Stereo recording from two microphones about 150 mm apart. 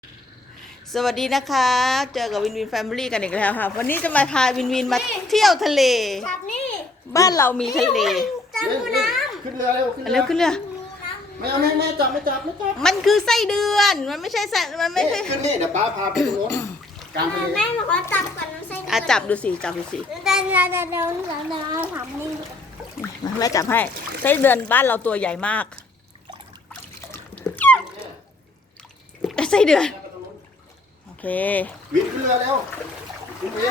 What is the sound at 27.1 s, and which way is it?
Dog, 10° left (ahead or behind).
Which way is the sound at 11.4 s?
90° right.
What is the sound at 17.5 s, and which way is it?
A woman's voice, 10° left (ahead or behind).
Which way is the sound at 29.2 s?
5° left (ahead or behind).